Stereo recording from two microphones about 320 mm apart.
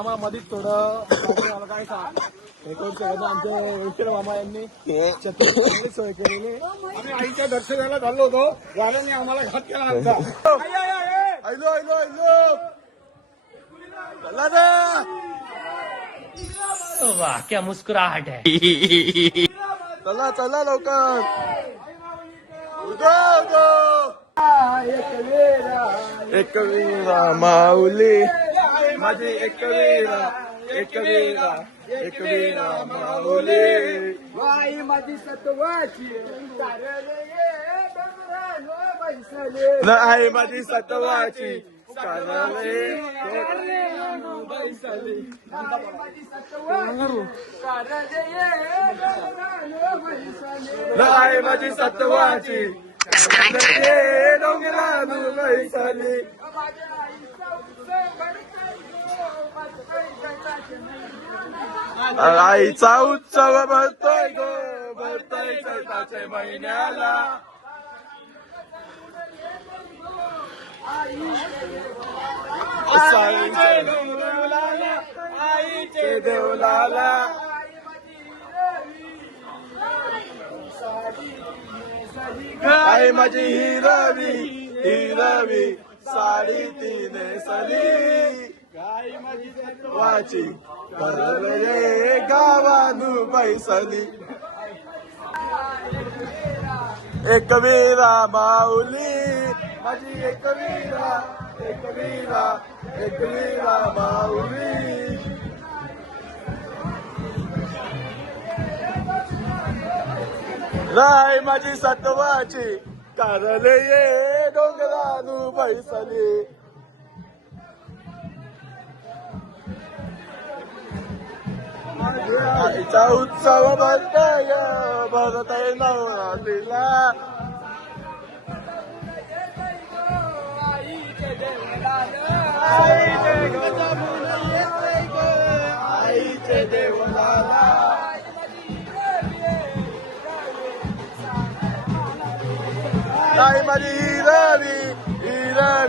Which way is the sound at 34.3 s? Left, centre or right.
Right.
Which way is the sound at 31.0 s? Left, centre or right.
Centre.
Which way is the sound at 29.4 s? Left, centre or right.
Right.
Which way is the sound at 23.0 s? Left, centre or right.
Centre.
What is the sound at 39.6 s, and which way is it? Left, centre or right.
Speech, centre.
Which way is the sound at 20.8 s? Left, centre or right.
Centre.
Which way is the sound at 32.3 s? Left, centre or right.
Centre.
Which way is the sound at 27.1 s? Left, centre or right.
Centre.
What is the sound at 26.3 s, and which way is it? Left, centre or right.
Speech, right.